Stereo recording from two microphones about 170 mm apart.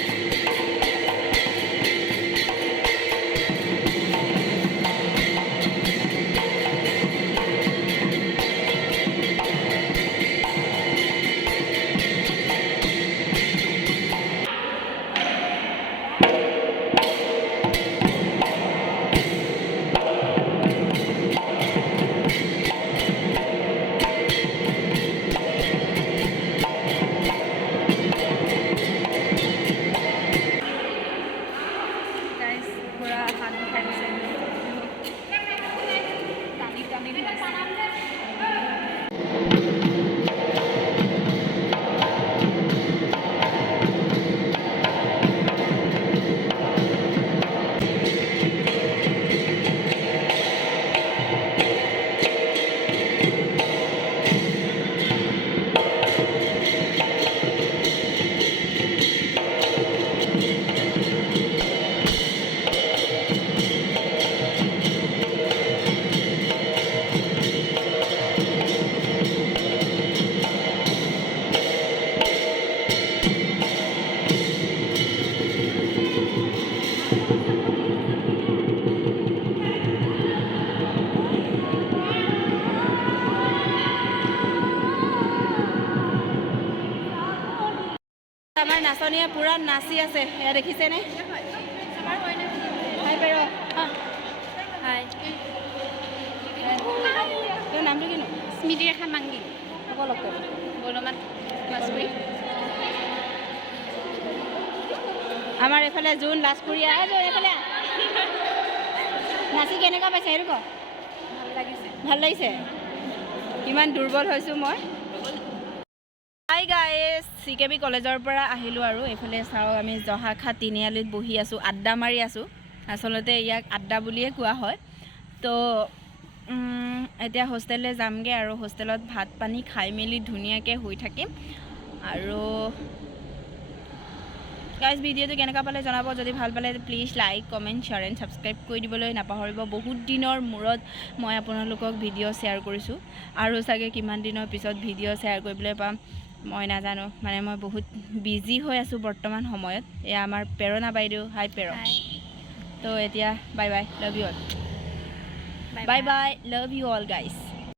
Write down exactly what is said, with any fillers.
আমাৰ নাচনীয়ে পুৰা নাচি আছে, এয়া দেখিছেনে? হাই পেৰ হাই, তোৰ নামটো কিনো? স্মৃতি ৰেখা মাংগি। হ'ব লগ কৰিব বৰ্ণমান লাজকুৰি। আমাৰ এইফালে জোন লাজকুৰি আহ এইফালে নাচি কেনেকুৱা পাইছে সেইটো ক? ভাল লাগিছে। ভাল লাগিছে? কিমান দুৰ্বল হৈছোঁ মই। Hi guys, C K B কলেজৰ পৰা আহিলোঁ আৰু এইফালে চাওক আমি জহাখা তিনিআলিত বহি আছোঁ, আড্ডা মাৰি আছোঁ। আচলতে ইয়াক আড্ডা বুলিয়ে কোৱা হয়। তো এতিয়া হোষ্টেললৈ যামগৈ আৰু হোষ্টেলত ভাত পানী খাই মেলি ধুনীয়াকৈ শুই থাকিম। আৰু গাইজ ভিডিঅ'টো কেনেকুৱা পালে জনাব, যদি ভাল পালে please like comment share and subscribe কৰি দিবলৈ নাপাহৰিব। বহুত দিনৰ মূৰত মই আপোনালোকক ভিডিঅ' শ্বেয়াৰ কৰিছোঁ আৰু চাগে কিমান দিনৰ পিছত ভিডিঅ' শ্বেয়াৰ কৰিবলৈ পাম মই নাজানো, মানে মই বহুত বিজি হৈ আছোঁ বৰ্তমান সময়ত। এয়া আমাৰ প্ৰেৰণা বাইদেউ। হাই পেৰ। তো এতিয়া bye bye, love you all. Bye bye, love you all guys.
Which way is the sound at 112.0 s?
20° right (ahead or behind).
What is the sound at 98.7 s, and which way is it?
A woman's voice, 5° left (ahead or behind).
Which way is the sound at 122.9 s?
Centre (ahead or behind).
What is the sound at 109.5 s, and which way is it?
A woman's voice, 25° right (ahead or behind).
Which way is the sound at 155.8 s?
10° right (ahead or behind).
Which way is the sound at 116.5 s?
5° right (ahead or behind).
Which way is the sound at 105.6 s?
15° right (ahead or behind).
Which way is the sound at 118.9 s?
35° right (ahead or behind).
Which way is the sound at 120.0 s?
10° right (ahead or behind).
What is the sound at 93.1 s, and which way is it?
A man's voice, 35° right (ahead or behind).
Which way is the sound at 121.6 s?
5° left (ahead or behind).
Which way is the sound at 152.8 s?
10° right (ahead or behind).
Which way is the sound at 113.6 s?
15° right (ahead or behind).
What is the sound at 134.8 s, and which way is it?
A woman's voice, 5° right (ahead or behind).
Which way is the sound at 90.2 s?
15° right (ahead or behind).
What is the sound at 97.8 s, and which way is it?
A woman's voice, 25° right (ahead or behind).